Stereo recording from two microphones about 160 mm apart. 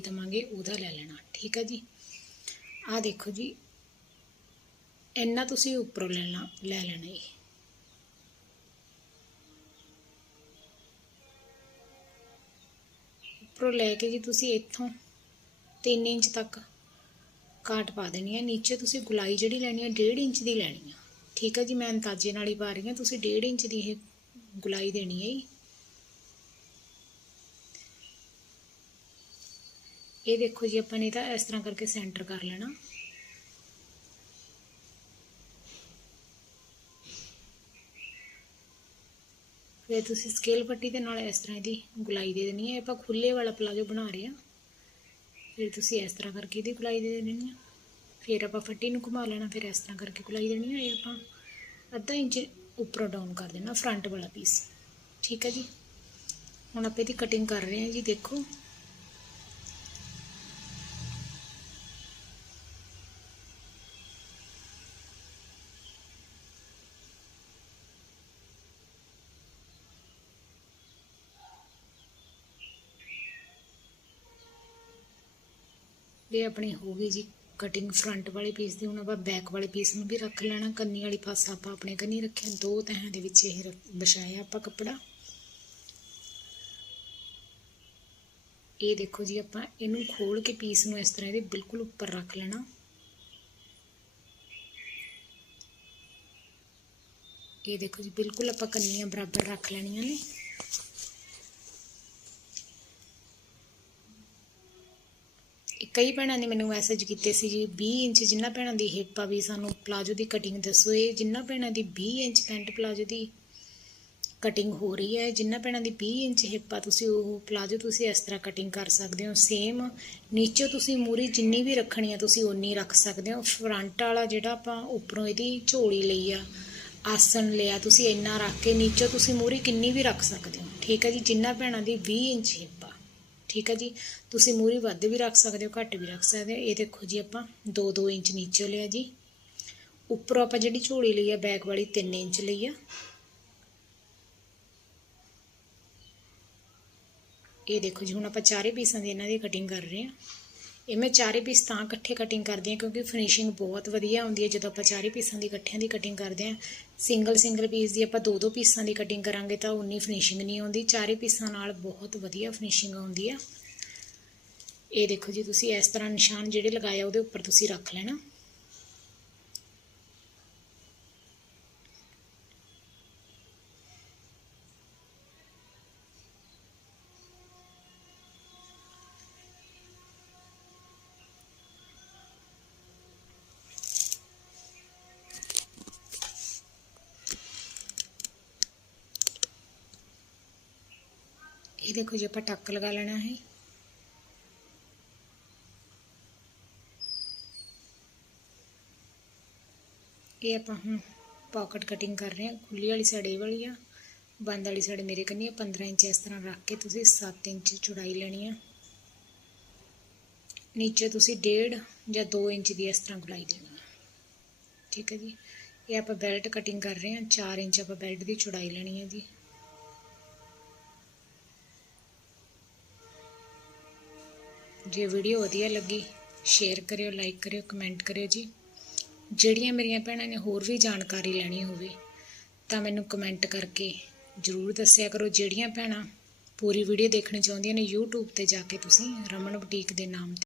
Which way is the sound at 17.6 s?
10° left (ahead or behind).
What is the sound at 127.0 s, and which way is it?
A woman's voice, 5° left (ahead or behind).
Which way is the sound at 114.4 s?
10° left (ahead or behind).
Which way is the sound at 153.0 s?
5° left (ahead or behind).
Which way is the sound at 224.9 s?
10° left (ahead or behind).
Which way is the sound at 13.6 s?
10° left (ahead or behind).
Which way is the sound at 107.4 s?
40° left (ahead or behind).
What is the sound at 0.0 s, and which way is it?
Speech, 10° left (ahead or behind).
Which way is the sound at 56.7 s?
10° left (ahead or behind).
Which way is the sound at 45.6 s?
10° left (ahead or behind).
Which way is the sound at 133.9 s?
10° left (ahead or behind).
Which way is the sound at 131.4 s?
5° left (ahead or behind).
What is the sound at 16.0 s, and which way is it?
A woman's voice, 10° left (ahead or behind).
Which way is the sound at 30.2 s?
10° left (ahead or behind).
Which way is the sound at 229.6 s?
5° left (ahead or behind).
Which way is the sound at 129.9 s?
5° left (ahead or behind).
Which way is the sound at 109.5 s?
5° left (ahead or behind).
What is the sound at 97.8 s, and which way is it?
Speech, 15° left (ahead or behind).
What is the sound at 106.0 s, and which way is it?
A woman's voice, 5° left (ahead or behind).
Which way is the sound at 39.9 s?
10° left (ahead or behind).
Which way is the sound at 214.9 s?
15° left (ahead or behind).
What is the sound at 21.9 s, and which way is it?
A woman's voice, 10° left (ahead or behind).